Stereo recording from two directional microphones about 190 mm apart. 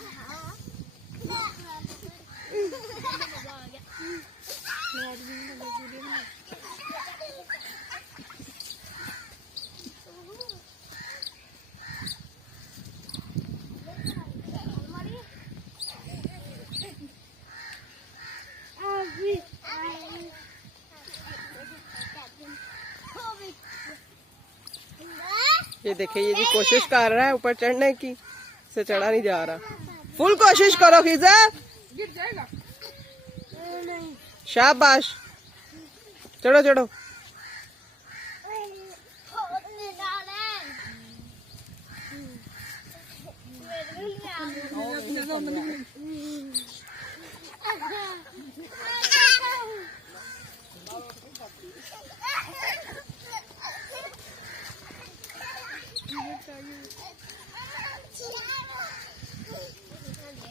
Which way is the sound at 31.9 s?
20° right (ahead or behind).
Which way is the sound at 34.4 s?
Centre (ahead or behind).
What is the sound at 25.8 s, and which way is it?
A man's voice, centre (ahead or behind).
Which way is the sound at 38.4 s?
40° right (ahead or behind).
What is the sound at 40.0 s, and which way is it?
Child singing, centre (ahead or behind).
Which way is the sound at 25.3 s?
25° right (ahead or behind).